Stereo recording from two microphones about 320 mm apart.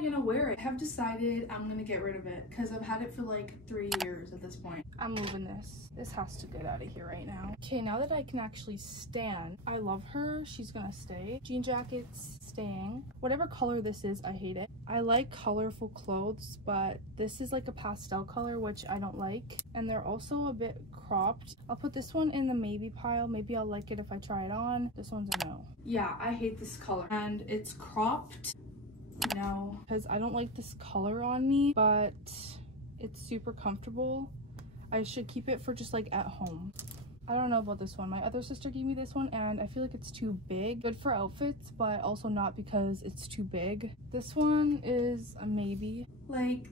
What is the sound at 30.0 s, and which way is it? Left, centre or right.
A woman's voice, centre.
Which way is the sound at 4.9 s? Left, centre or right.
Centre.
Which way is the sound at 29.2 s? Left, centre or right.
Centre.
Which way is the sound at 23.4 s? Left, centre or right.
Centre.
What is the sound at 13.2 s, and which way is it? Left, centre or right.
Speech, centre.